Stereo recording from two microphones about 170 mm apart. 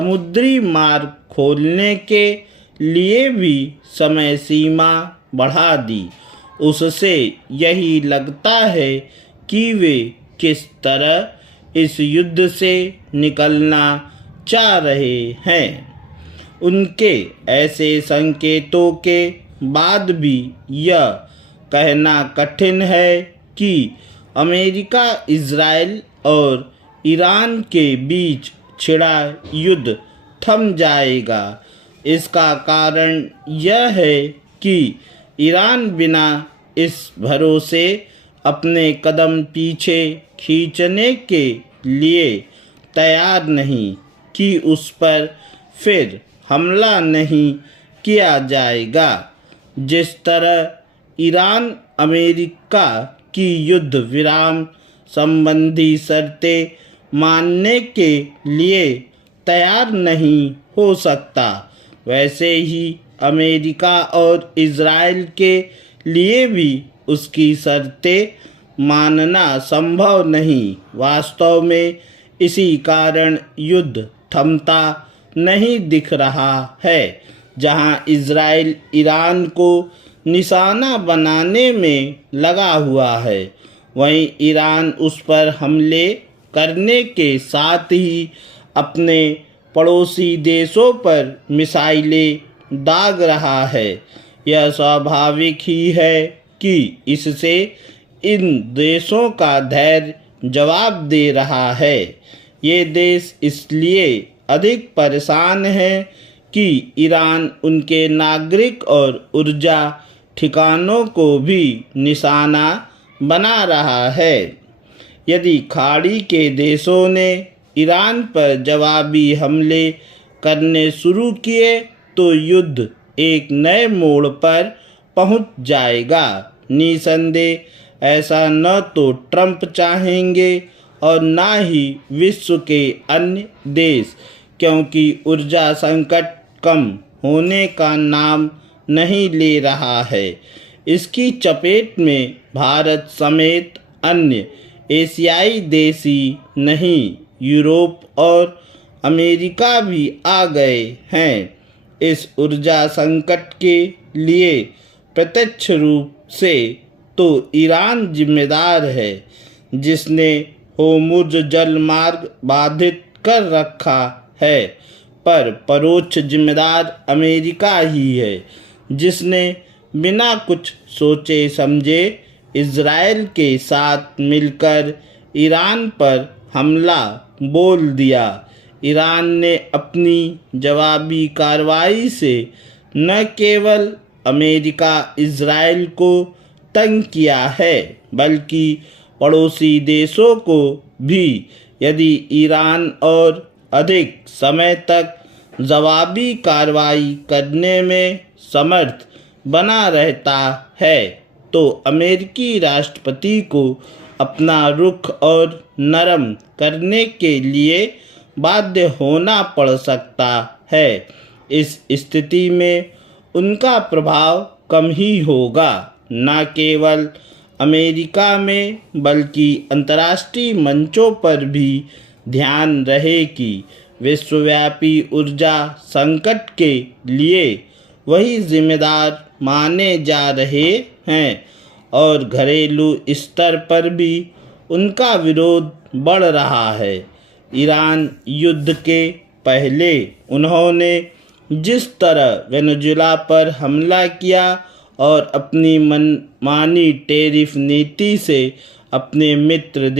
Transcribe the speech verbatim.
समुद्री मार्ग खोलने के लिए भी समय सीमा बढ़ा दी। उससे यही लगता है कि वे किस तरह इस युद्ध से निकलना चाह रहे हैं। उनके ऐसे संकेतों के बाद भी यह कहना कठिन है कि अमेरिका, इजराइल और ईरान के बीच छिड़ा युद्ध थम जाएगा। इसका कारण यह है कि ईरान बिना इस भरोसे अपने कदम पीछे खींचने के लिए तैयार नहीं कि उस पर फिर हमला नहीं किया जाएगा। जिस तरह ईरान अमेरिका की युद्ध विराम संबंधी शर्तें मानने के लिए तैयार नहीं हो सकता, वैसे ही अमेरिका और इजराइल के लिए भी उसकी शर्तें मानना संभव नहीं। वास्तव में इसी कारण युद्ध थमता नहीं दिख रहा है। जहां इजराइल ईरान को निशाना बनाने में लगा हुआ है, वहीं ईरान उस पर हमले करने के साथ ही अपने पड़ोसी देशों पर मिसाइलें दाग रहा है। यह स्वाभाविक ही है कि इससे इन देशों का धैर्य जवाब दे रहा है। ये देश इसलिए अधिक परेशान हैं कि ईरान उनके नागरिक और ऊर्जा ठिकानों को भी निशाना बना रहा है। यदि खाड़ी के देशों ने ईरान पर जवाबी हमले करने शुरू किए तो युद्ध एक नए मोड़ पर पहुंच जाएगा। निसंदेह ऐसा न तो ट्रंप चाहेंगे और न ही विश्व के अन्य देश, क्योंकि ऊर्जा संकट कम होने का नाम नहीं ले रहा है। इसकी चपेट में भारत समेत अन्य एशियाई देश ही नहीं, यूरोप और अमेरिका भी आ गए हैं। इस ऊर्जा संकट के लिए प्रत्यक्ष रूप से तो ईरान जिम्मेदार है, जिसने होर्मुज़ जल मार्ग बाधित कर रखा है, पर परोक्ष जिम्मेदार अमेरिका ही है, जिसने बिना कुछ सोचे समझे इजराइल के साथ मिलकर ईरान पर हमला बोल दिया। ईरान ने अपनी जवाबी कार्रवाई से न केवल अमेरिका, इजराइल को तंग किया है, बल्कि पड़ोसी देशों को भी। यदि ईरान और अधिक समय तक जवाबी कार्रवाई करने में समर्थ बना रहता है तो अमेरिकी राष्ट्रपति को अपना रुख और नरम करने के लिए बाध्य होना पड़ सकता है। इस स्थिति में उनका प्रभाव कम ही होगा, न केवल अमेरिका में बल्कि अंतर्राष्ट्रीय मंचों पर भी ध्यान रहे कि विश्वव्यापी ऊर्जा संकट के लिए वही जिम्मेदार माने जा रहे हैं और घरेलू स्तर पर भी उनका विरोध बढ़ रहा है। ईरान युद्ध के पहले उन्होंने जिस तरह वेनेजुएला पर हमला किया और अपनी मनमानी टैरिफ नीति से अपने मित्र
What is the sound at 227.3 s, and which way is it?
Speech, 35° right (ahead or behind).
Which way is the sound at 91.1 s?
35° right (ahead or behind).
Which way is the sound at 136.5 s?
35° right (ahead or behind).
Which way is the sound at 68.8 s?
45° right (ahead or behind).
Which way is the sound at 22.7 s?
35° right (ahead or behind).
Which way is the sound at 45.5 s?
35° right (ahead or behind).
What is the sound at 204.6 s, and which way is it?
Speech, 35° right (ahead or behind).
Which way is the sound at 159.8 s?
35° right (ahead or behind).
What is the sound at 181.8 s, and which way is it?
Speech, 35° right (ahead or behind).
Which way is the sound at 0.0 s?
35° right (ahead or behind).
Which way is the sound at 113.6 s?
35° right (ahead or behind).